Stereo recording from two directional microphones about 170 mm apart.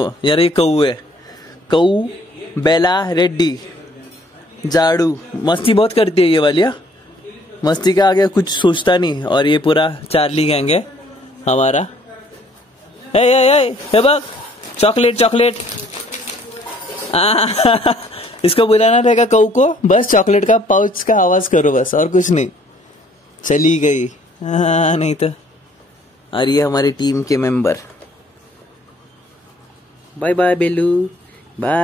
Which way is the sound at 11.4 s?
40° left (ahead or behind).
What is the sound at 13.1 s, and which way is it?
Mantra, 40° left (ahead or behind).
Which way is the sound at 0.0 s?
30° left (ahead or behind).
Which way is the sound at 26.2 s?
30° left (ahead or behind).